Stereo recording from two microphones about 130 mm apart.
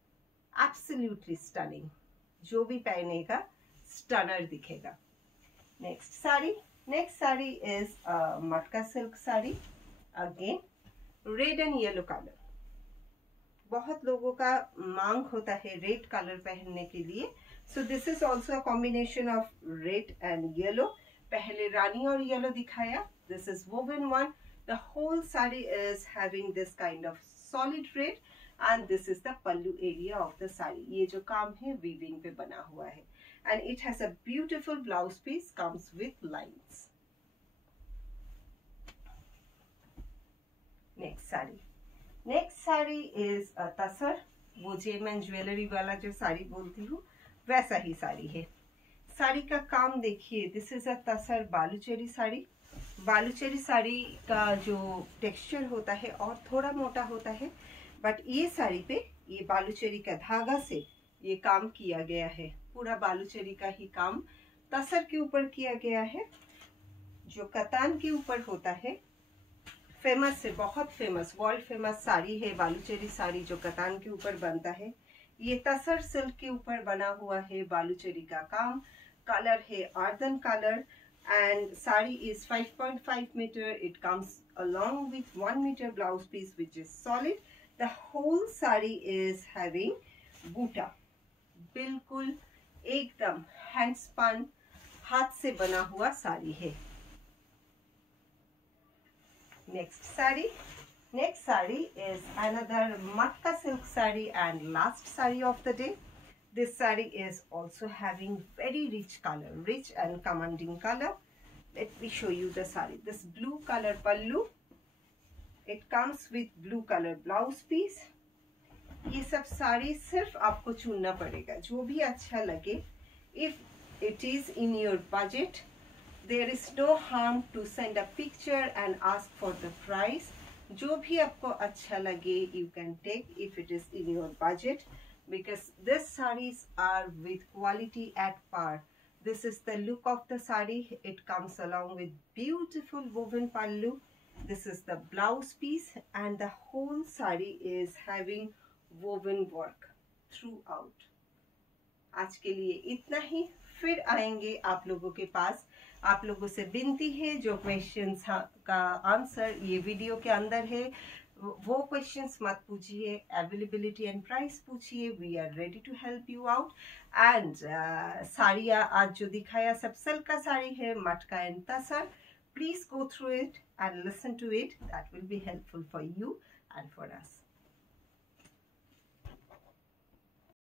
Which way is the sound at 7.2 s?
5° right (ahead or behind).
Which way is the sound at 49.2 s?
15° right (ahead or behind).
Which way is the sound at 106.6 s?
15° right (ahead or behind).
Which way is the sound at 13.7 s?
15° right (ahead or behind).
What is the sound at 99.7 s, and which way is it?
A woman's voice, 15° right (ahead or behind).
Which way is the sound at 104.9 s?
10° left (ahead or behind).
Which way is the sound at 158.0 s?
15° right (ahead or behind).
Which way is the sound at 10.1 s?
Centre (ahead or behind).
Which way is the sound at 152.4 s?
10° right (ahead or behind).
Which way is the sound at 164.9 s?
15° right (ahead or behind).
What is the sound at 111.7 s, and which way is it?
A woman's voice, 10° right (ahead or behind).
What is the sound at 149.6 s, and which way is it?
Speech, 10° left (ahead or behind).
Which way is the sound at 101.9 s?
Centre (ahead or behind).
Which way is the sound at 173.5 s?
15° right (ahead or behind).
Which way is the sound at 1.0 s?
15° right (ahead or behind).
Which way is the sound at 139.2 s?
10° right (ahead or behind).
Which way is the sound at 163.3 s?
15° right (ahead or behind).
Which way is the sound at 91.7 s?
20° right (ahead or behind).